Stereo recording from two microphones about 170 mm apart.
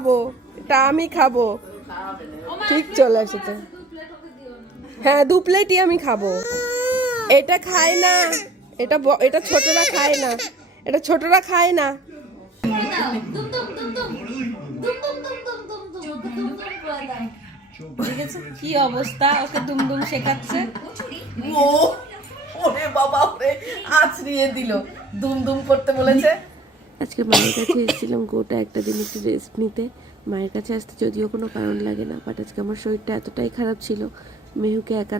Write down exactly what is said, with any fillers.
খাবো, এটা আমি খাবো। ঠিক চলে এসেছে। হ্যাঁ দু প্লেটই আমি খাবো। এটা খায় না, এটা এটা ছোটরা খায় না, এটা ছোটরা খায় না। কি অবস্থা, ওকে দুমদুম শেখাচ্ছে। ও ওরে বাবা, ওরে আছড়িয়ে দিল, দুমদুম করতে বলেছে। আজকে মায়ের কাছে এসেছিলাম গোটা একটা দিন একটু রেস্ট নিতে। মায়ের কাছে আসতে যদিও কোনো কারণ লাগে না, বাট আজকে আমার শরীরটা এতটাই খারাপ ছিল, মেহুকে একা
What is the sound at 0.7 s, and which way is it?
A woman's voice, 70° right (ahead or behind).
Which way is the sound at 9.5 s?
5° right (ahead or behind).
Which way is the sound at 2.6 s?
20° right (ahead or behind).